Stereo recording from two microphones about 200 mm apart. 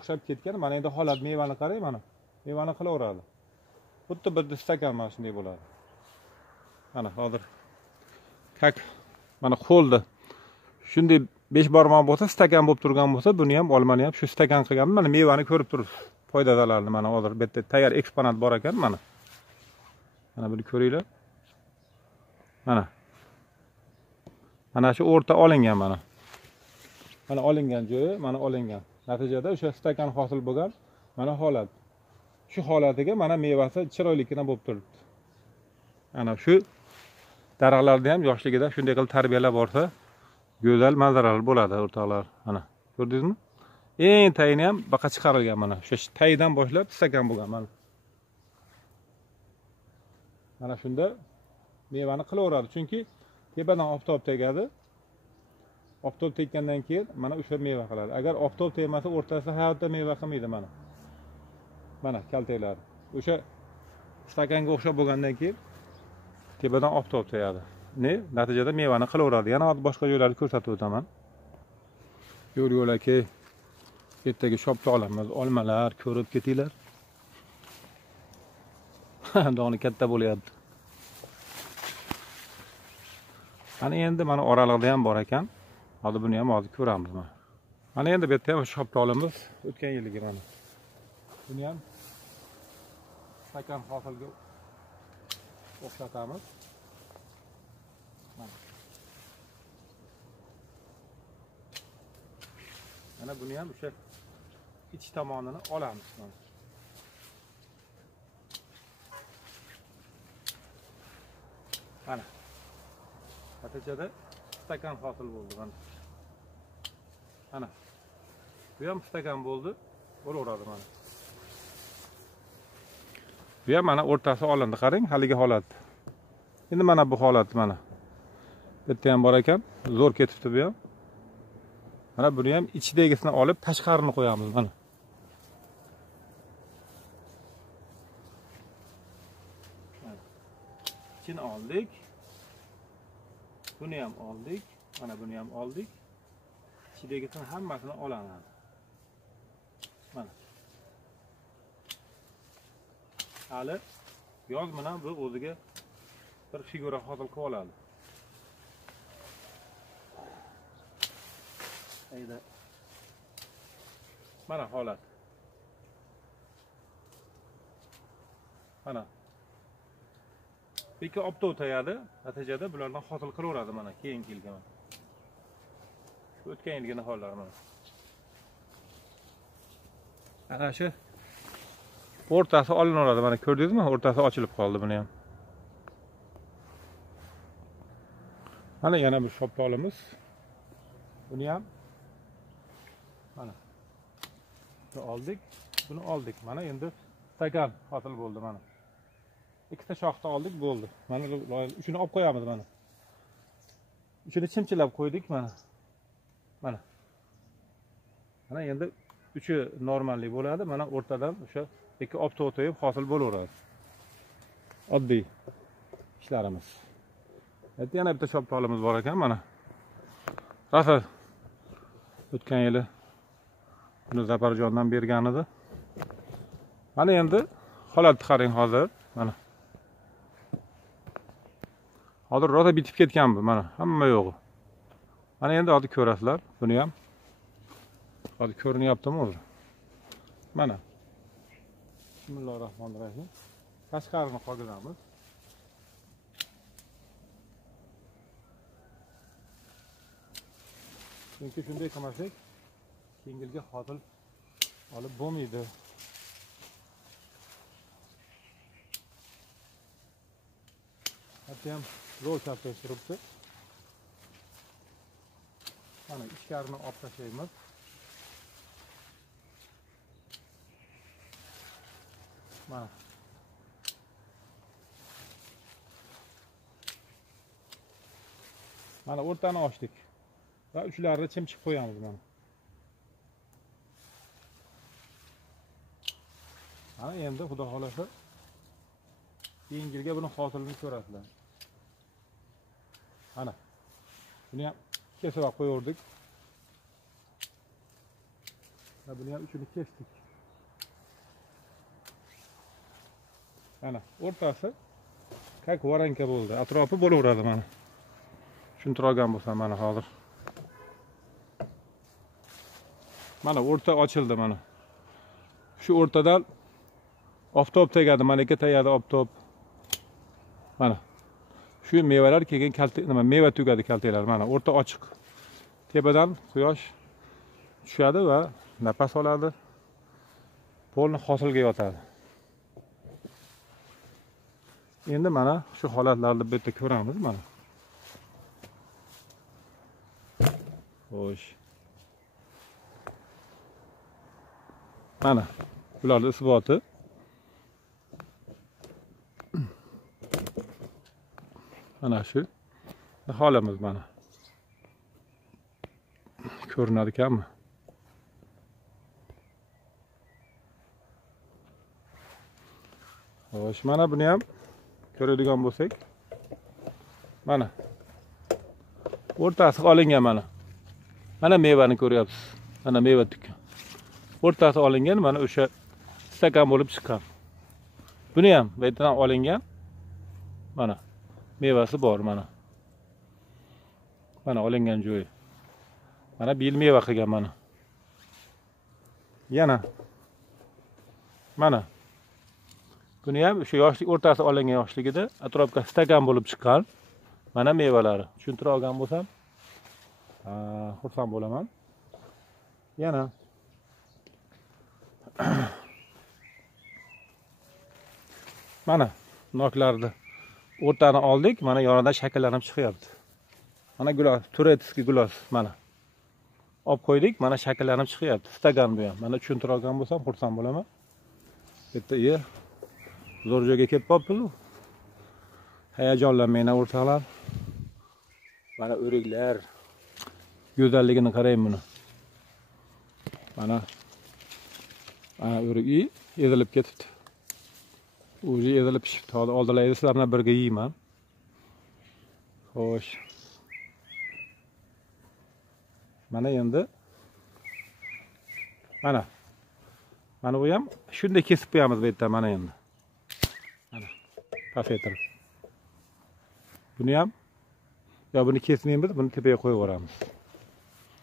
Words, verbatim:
O'xshab ketgan. Mana endi holat mevani qarang, mana. Mevani qilaveradi. Xuddi bir stakan mana shunday bo'ladi. Mana hozir kak mana qo'lda shunday besh barmoq bo'lsa, stakan bo'lib turgan bo'lsa, buni ham olmani ham shu stakan qilganman. Mana mevani ko'rib turibsiz. Foydalarini mana hozir bu yerda tayyor eksponat bor ekan mana. Mana buni ko'ringlar. Mana. Mana shu o'rta olingan mana. Mana olingan joyi, mana olingan. Natijada o'sha stakan hosil bo'lgan mana holat. Shu holatiga mana mevasi chiroylikina bo'lib turibdi. Ana shu daraxtlarni ham yoshligida shunday qilib tarbiyalab borsa, go'zal manzaralar bo'ladi o'rtoqlar. Mana ko'rdingizmi? Eng tayini ham baqa chiqarilgan mana. O'sha taydan boshlab stakan bo'lgan mana. Mana shunda mevani qilaveradi, chunki tepadan oftob tegadi. Oftob tekkandan keyin mana o'sha meva qiladi. Agar oftob tegmasa, o'rtasida hayotda meva qilmaydi mana. Mana kaltaklar. O'sha stakanga o'xshab bo'lgandan keyin tepadan oftob tegadi. Ne? Natijada mevani qilaveradi. Yana boshqa joylarni ko'rsatib o'taman. Yo'l-yo'lakay ertaga shopchoqlarimiz, olmalar ko'rib ketinglar. Doni katta bo'lyapti. Mana endi mana oralig'ida ham bor ekan. Hozir buni ham hozir ko'ramiz mana. Mana endi bu yerda ham shopchoqlarimiz o'tgan yilgi mana. Buni ham stakan hosilga o'xshatamiz. Mana. Mana buni ham o'sha ich tomonini olamiz mana. Mana. Natijada stakan hosil bo'ldi mana. Mana. Bu ham stakan bo'ldi, bo'laveradi mana. Bu ham mana o'rtasi olindi, qarang, haligi holat. Endi mana bu holat mana. Bu yerda ham bor ekan, zo'r ketibdi bu ham. Mana buni ham ichidagisini olib, tashqarini qo'yamiz mana. Ichini oldik. Buni ham oldik. Mana buni ham oldik. Ichidagisini hammasini olamiz. Mana. Hali yoz bilan bu o'ziga bir figura hosil qilib oladi. Ayda. Mana holat. Mana. Ikki opto o'tayadi, natijada bulardan hosil qilaveradi mana keyin kelgan. Shu o'tgan yilgina hollar mana. Ana shu o'rtasi olinaveradi mana, ko'rdingizmi? O'rtasi ochilib qoldi buni ham. Mana yana bir shoptoqlimiz. Buni ham mana. Buni oldik, buni oldik. Mana endi stakan hosil bo'ldi mana. Ikkita shoxta oldik, bo'ldi. Mana uchini olib qo'yamiz mana. Uchini chimchilab qo'ydik mana. Mana. Mana endi uchi normallik bo'ladi. Mana o'rtadan o'sha ikki opto o'tayib hosil bo'laveradi. Oddiy ishlarimiz. Endi yana bitta shoptoqlimiz bor ekan mana. Rafa o'tgan yili buni Zaparjondan bergan edi. Mana endi holatni qarang hozir. Mana. Hozir rosa bitib ketgan bu mana, hamma yo'g'i. Mana endi hozir ko'rasizlar, buni ham. Hozir ko'rinyaptimi o'zi? Mana. Bismillahirrohmanirrohim. Tashqarini qog'izamiz. Chunki shunday qilmasak, yengilga hosil olib bo'lmaydi. Hatto ham zo'r chaptiribdi. Mana ichkarini olib tashlaymiz. Mana. Mana o'rtani ochdik. Va uchlarini chimchib qo'yamiz mana. Mana endi xudo xolasa yengilga buni hosilini ko'radilar. Mana. Buni ham kesib qo'ydik. Va buni ham uchini kesdik. Mana o'rtasi как varanka bo'ldi. Atrofi bo'laveradi mana. Tushuntirgan bo'lsam mana hozir. Mana o'rta ochildi mana. Shu o'rtadan oftob tegadi, malaka tegadi oftob. Mana. Shu mevalar kelgan kalta, nima, meva tugadi kaltalar. Mana o'rta ochiq. Tepadan quyosh tushadi va nafas oladi. Polni hosilga yotadi. Endi mana shu holatlarni bu yerda ko'ramiz mana. Xo'sh. Mana bularning isboti. Mana shu holimiz mana. Ko'rinar ekanmi? Xo'sh, mana buni ham ko'radigan bo'lsak. Mana. O'rtasi olingan mana. Mana mevani ko'ryapsiz. Mana meva tukkan. O'rtasi olingan, mana o'sha stakan bo'lib chiqqan. Buni ham bu yerdan olingan. Mana mevasi bor mana. Mana olingan joyi. Mana bir yil meva qilgan mana. Yana. Mana. Buni ham o'sha yoshlik o'rtasi olingan yoshligida atrofga stakan bo'lib chiqqan. Mana mevalari. Tushuntira olgan bo'lsam, xursand bo'laman. Yana mana noklarni o'rtani oldik, mana yonidan shakllanib chiqyapti. Mana gulos, turetskiy gulos mana. Olib qo'ydik, mana shakllanib chiqyapti. Stakan bu ham. Mana tushuntira olgan bo'lsam, xursand bo'laman. Bitta yer zo'r joyga kelib qolibdi. Hayajonlanmayman o'rtoqlar. Mana o'riklar go'zalligini qarang buni. Mana mana o'rik ezilib ketibdi. O'zi ezilib pishibdi. Hozir oldilaydi, sizlar bilan birga yeyman. Xo'sh. Mana endi mana mana bu ham shunday kesib qo'yamiz bu yerda mana endi. Mana pasaytirib. Buni ham yo buni kesmaymiz, buni tepaga qo'yib yuboramiz.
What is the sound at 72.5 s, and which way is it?
A man's voice, 15° left (ahead or behind).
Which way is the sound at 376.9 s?
10° right (ahead or behind).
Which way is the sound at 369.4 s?
15° left (ahead or behind).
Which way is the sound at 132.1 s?
20° left (ahead or behind).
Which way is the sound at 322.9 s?
35° left (ahead or behind).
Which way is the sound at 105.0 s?
5° right (ahead or behind).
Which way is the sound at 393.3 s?
5° left (ahead or behind).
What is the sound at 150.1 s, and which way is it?
Speech, 5° right (ahead or behind).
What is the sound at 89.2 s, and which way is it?
Speech, 45° right (ahead or behind).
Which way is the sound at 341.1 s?
35° left (ahead or behind).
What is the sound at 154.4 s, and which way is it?
Speech, 5° right (ahead or behind).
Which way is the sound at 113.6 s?
10° right (ahead or behind).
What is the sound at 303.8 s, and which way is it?
Speech, 35° left (ahead or behind).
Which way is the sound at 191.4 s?
20° right (ahead or behind).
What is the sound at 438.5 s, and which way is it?
Speech, 20° left (ahead or behind).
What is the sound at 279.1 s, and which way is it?
Speech, 30° left (ahead or behind).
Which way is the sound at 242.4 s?
25° left (ahead or behind).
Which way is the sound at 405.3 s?
10° right (ahead or behind).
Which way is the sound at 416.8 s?
5° left (ahead or behind).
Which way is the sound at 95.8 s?
15° right (ahead or behind).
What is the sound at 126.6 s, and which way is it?
Speech, 15° left (ahead or behind).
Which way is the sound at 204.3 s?
20° right (ahead or behind).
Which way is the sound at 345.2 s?
20° left (ahead or behind).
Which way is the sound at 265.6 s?
5° left (ahead or behind).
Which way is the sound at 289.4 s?
15° left (ahead or behind).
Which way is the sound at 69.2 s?
10° left (ahead or behind).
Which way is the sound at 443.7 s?
55° right (ahead or behind).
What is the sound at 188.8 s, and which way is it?
Speech, 25° right (ahead or behind).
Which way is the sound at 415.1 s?
10° left (ahead or behind).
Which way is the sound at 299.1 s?
10° left (ahead or behind).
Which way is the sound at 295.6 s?
30° left (ahead or behind).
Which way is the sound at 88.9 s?
25° right (ahead or behind).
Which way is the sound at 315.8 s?
35° left (ahead or behind).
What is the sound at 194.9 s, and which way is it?
Speech, 10° right (ahead or behind).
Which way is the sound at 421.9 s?
20° left (ahead or behind).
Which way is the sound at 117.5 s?
5° right (ahead or behind).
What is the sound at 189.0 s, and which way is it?
Speech, 40° right (ahead or behind).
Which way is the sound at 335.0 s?
15° left (ahead or behind).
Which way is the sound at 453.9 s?
5° left (ahead or behind).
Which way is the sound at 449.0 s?
10° left (ahead or behind).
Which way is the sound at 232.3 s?
5° left (ahead or behind).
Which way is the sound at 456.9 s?
10° left (ahead or behind).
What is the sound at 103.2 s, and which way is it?
Speech, 10° right (ahead or behind).